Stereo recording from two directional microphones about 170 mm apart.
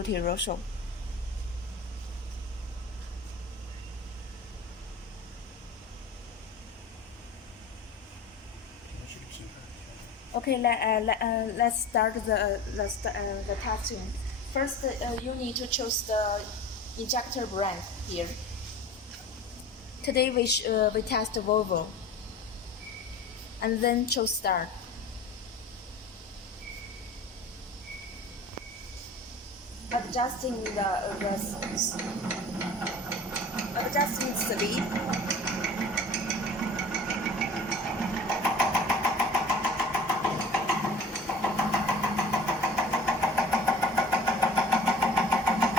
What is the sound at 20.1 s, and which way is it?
A woman's voice, 70° left (ahead or behind).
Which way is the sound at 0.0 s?
80° left.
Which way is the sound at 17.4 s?
45° left (ahead or behind).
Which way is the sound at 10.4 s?
70° left (ahead or behind).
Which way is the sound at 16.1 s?
45° left (ahead or behind).